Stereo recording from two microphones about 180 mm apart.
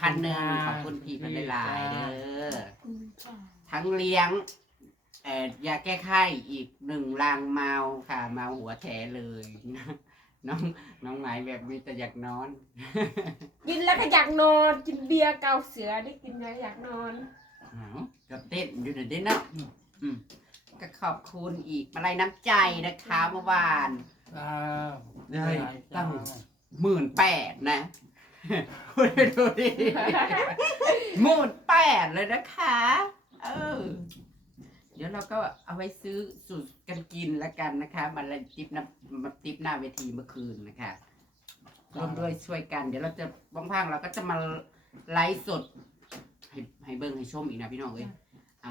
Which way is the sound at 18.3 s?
Centre (ahead or behind).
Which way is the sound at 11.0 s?
5° right (ahead or behind).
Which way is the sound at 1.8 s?
20° left (ahead or behind).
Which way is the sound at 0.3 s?
15° left (ahead or behind).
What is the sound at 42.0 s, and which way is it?
Speech, 5° right (ahead or behind).